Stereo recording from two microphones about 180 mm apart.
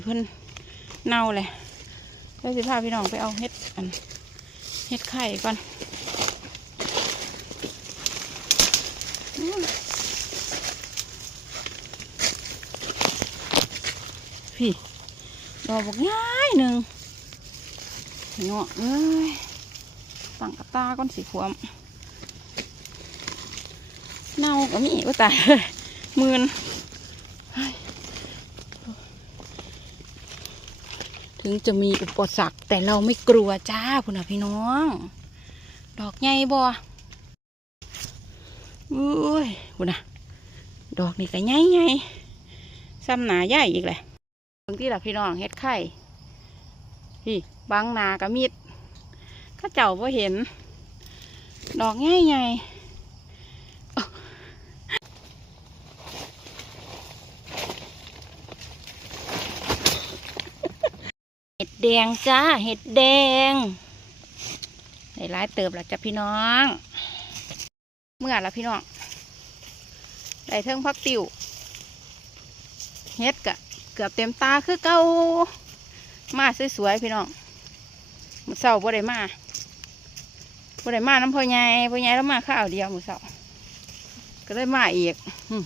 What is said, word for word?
เพิ่นเน่าเลยแล้วสิพาพี่น้องไปเอาเห็ดอันเห็ดไข่ก่อนพี่ดอกบอกง่ายหนึ่งเนาะเอ้ยตั้งกระตาก้อนสีขวมเน่าก็มีก็ตายเลยมืนถึงจะมีอุปสรรคแต่เราไม่กลัวจ้าคุณพี่น้องดอกใหญ่บ่อุ้ยคุณน่ะดอกนี่ก็ใหญ่ใหญ่ซ้ำหนาใหญ่อีกเลยบางที่ล่ะพี่น้องเฮ็ดไข่พี่บางนาก็มีดข้าเจ้าพอเห็นดอกใหญ่ใหญ่เห็ดแดงจ้าเห็ดแดงในร้ายเติบละจ้ะพี่น้องเมื่อละพี่น้องได้เทิงพักติวเฮ็ดกะเกือบเต็มตาคือเก่ามาสวยๆพี่น้องมือเสาบ่ได้มาบ่ได้มาน้ำพ่อใหญ่พ่อใหญ่แล้วมาข้าวเดียวมือเสาก็ได้มาอีก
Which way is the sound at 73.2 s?
10° left (ahead or behind).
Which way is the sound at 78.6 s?
5° left (ahead or behind).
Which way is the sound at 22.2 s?
60° right (ahead or behind).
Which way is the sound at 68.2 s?
5° left (ahead or behind).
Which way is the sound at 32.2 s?
15° left (ahead or behind).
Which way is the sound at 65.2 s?
5° left (ahead or behind).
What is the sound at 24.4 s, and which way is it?
Speech, 20° left (ahead or behind).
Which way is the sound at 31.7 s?
25° left (ahead or behind).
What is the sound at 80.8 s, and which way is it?
Speech, 10° left (ahead or behind).